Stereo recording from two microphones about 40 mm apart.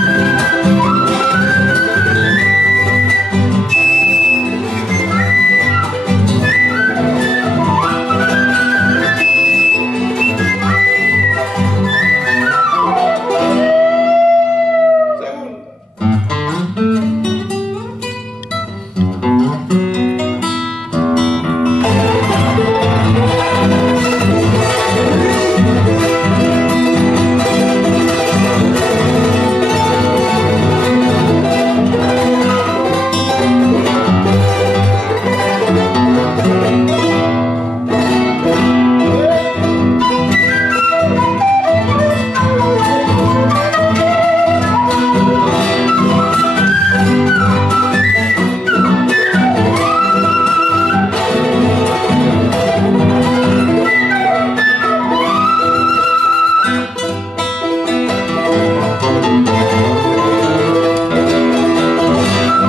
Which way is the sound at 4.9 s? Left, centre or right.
Centre.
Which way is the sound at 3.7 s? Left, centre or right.
Centre.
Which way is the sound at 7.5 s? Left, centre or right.
Centre.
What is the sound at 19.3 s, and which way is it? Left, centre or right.
Music, centre.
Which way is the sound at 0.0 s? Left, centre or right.
Centre.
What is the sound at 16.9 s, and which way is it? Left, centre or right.
Music, centre.